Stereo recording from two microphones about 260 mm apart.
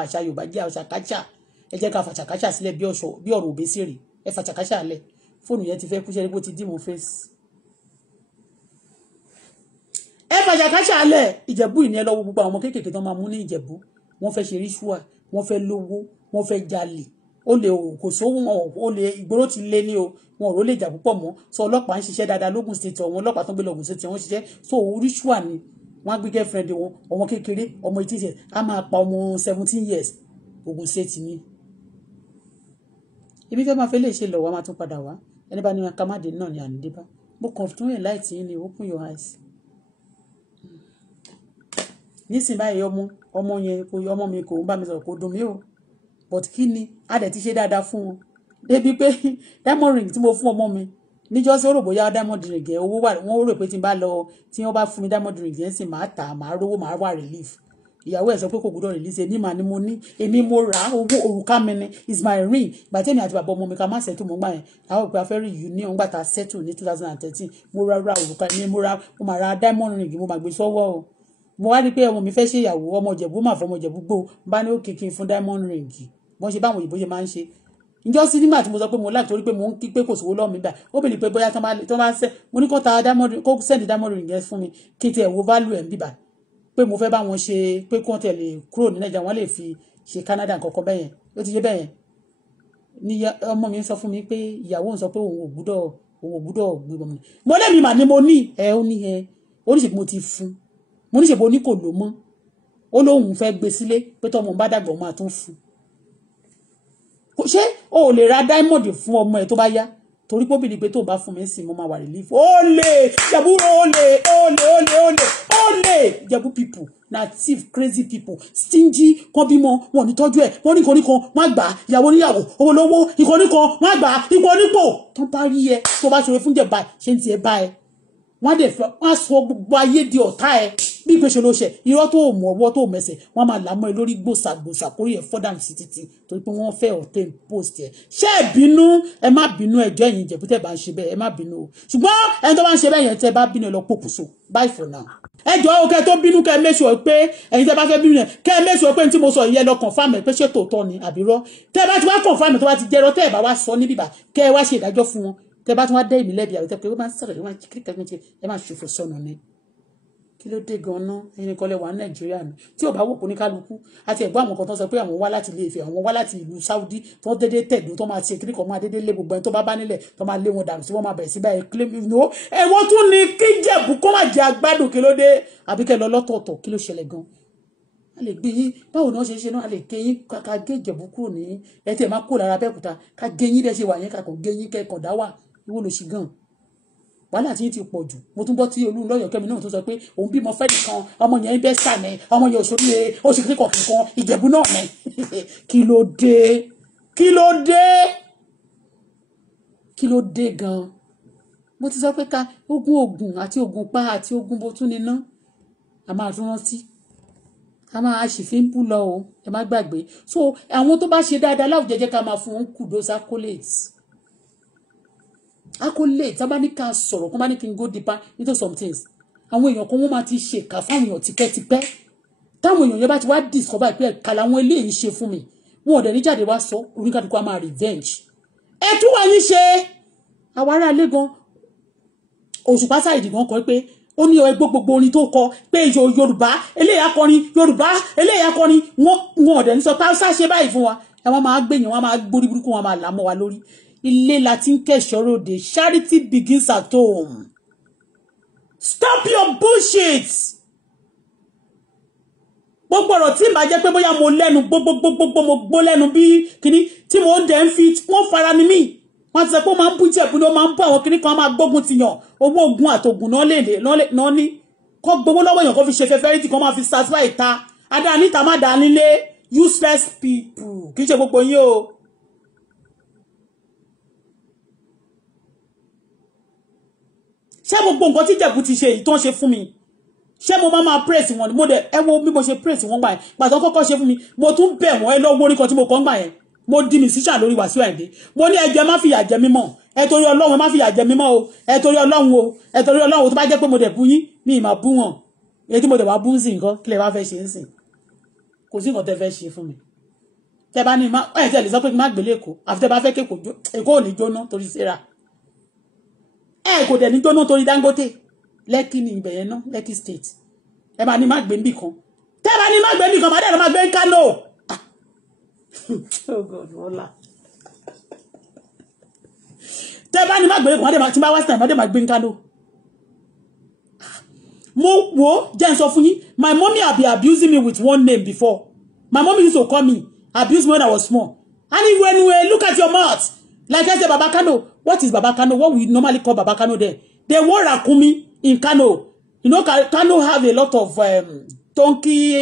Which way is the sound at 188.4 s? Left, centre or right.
Centre.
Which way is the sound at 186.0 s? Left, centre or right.
Right.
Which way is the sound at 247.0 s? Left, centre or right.
Centre.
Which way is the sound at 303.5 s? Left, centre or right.
Centre.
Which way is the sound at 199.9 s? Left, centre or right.
Right.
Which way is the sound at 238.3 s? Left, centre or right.
Centre.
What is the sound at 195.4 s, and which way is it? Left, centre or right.
Speech, right.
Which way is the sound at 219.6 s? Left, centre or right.
Right.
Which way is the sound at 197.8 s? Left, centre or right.
Centre.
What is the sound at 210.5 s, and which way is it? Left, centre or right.
Speech, right.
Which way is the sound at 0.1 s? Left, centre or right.
Right.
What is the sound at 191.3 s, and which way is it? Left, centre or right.
Speech, right.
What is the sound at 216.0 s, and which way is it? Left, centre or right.
Speech, right.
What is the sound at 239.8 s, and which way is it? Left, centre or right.
Speech, centre.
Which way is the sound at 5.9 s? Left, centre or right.
Right.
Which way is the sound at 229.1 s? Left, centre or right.
Right.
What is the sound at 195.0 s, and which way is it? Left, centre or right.
Beatboxing, centre.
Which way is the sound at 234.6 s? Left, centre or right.
Centre.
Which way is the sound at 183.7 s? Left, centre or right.
Centre.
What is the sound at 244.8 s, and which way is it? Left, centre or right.
Speech, right.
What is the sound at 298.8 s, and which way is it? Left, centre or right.
Speech, centre.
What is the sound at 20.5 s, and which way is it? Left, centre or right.
Speech, centre.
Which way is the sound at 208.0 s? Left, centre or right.
Centre.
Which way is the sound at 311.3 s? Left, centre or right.
Centre.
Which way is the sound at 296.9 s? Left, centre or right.
Centre.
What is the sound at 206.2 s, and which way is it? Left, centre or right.
A woman's voice, centre.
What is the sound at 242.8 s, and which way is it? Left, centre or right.
Speech, centre.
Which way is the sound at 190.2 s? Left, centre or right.
Centre.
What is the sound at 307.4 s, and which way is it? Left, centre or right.
Speech, centre.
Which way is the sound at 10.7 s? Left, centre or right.
Centre.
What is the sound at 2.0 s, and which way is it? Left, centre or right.
Speech, right.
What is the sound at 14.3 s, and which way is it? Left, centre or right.
Speech, right.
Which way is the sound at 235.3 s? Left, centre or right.
Centre.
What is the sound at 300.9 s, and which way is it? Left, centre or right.
Speech, right.